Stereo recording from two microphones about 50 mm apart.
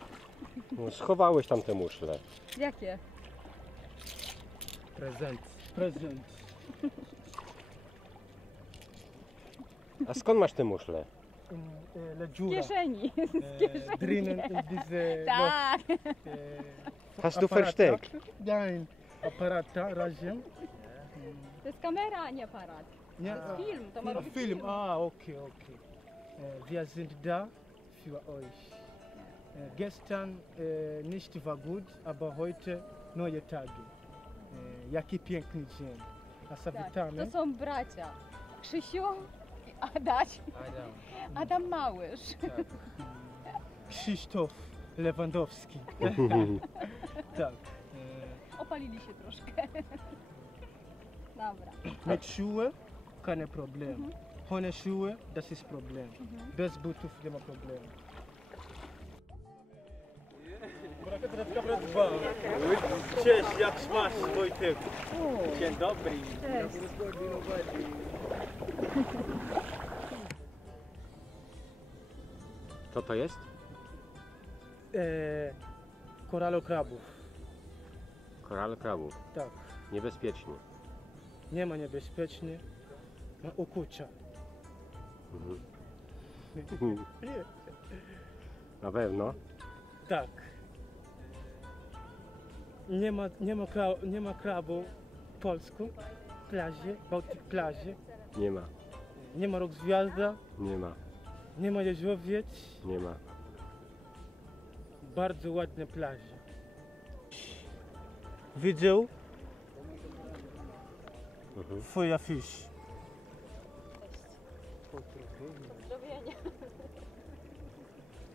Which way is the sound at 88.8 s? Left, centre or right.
Centre.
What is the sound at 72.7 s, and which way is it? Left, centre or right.
Speech, centre.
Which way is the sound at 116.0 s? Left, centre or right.
Centre.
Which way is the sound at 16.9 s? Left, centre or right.
Left.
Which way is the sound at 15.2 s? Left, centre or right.
Left.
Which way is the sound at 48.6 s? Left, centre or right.
Centre.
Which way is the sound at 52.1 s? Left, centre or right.
Centre.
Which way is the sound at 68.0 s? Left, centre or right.
Centre.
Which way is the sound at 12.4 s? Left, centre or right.
Centre.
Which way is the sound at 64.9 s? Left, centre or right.
Left.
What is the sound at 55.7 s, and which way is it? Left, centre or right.
Speech, centre.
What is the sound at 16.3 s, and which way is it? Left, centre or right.
Speech, centre.